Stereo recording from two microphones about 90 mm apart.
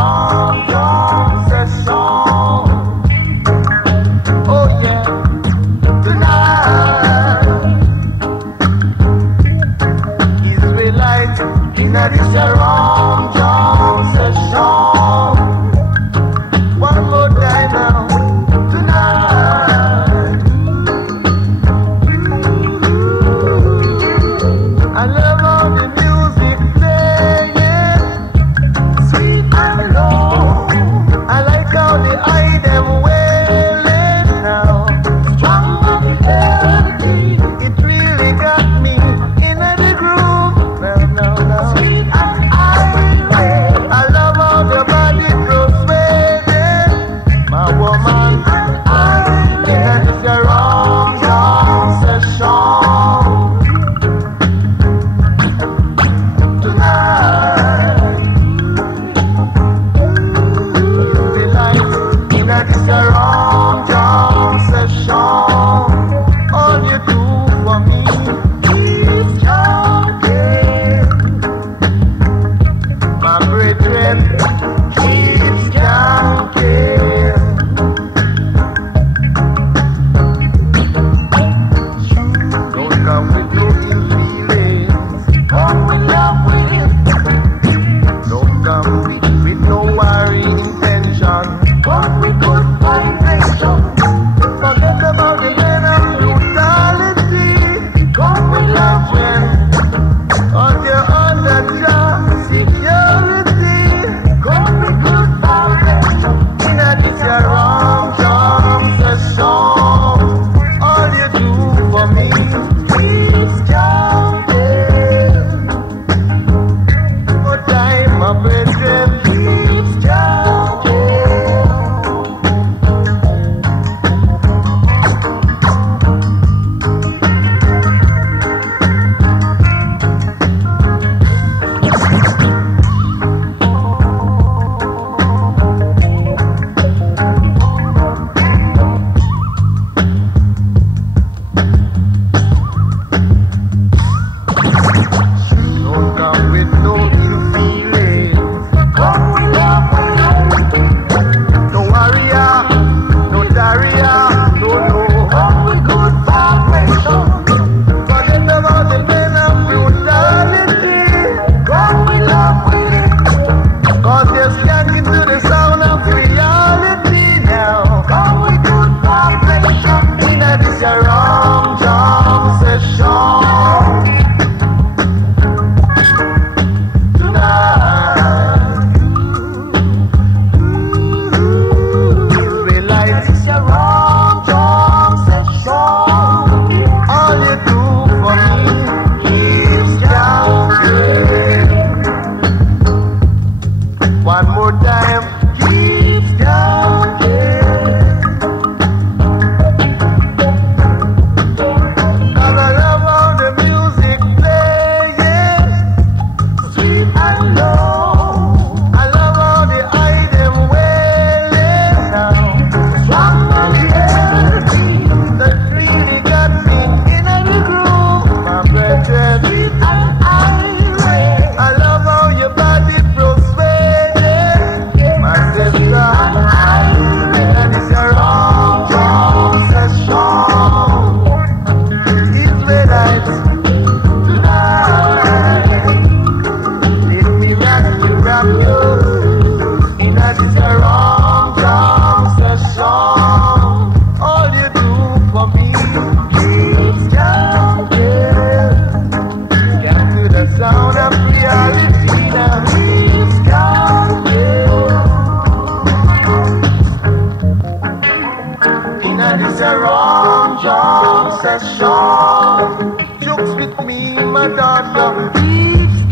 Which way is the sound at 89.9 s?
45° right (ahead or behind).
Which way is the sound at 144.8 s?
40° right (ahead or behind).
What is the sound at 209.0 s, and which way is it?
Music, 55° right (ahead or behind).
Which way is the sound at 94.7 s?
50° right (ahead or behind).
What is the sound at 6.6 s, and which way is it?
Music, 50° right (ahead or behind).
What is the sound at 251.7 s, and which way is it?
Music, 55° right (ahead or behind).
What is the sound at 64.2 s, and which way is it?
Music, 65° right (ahead or behind).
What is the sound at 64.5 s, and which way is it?
Music, 45° right (ahead or behind).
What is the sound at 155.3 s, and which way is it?
Music, 55° right (ahead or behind).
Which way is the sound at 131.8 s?
45° right (ahead or behind).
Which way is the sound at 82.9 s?
40° right (ahead or behind).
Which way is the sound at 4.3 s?
55° right (ahead or behind).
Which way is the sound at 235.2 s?
40° right (ahead or behind).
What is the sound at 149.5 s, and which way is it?
Music, 55° right (ahead or behind).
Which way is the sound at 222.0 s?
40° right (ahead or behind).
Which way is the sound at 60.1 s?
50° right (ahead or behind).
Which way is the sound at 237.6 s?
60° right (ahead or behind).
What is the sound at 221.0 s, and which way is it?
Music, 45° right (ahead or behind).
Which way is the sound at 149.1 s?
40° right (ahead or behind).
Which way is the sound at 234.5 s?
45° right (ahead or behind).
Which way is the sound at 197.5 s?
40° right (ahead or behind).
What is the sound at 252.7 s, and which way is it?
Music, 45° right (ahead or behind).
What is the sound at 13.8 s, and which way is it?
Music, 40° right (ahead or behind).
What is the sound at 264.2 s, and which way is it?
Music, 50° right (ahead or behind).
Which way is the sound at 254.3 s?
50° right (ahead or behind).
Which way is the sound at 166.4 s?
60° right (ahead or behind).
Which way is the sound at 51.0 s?
40° right (ahead or behind).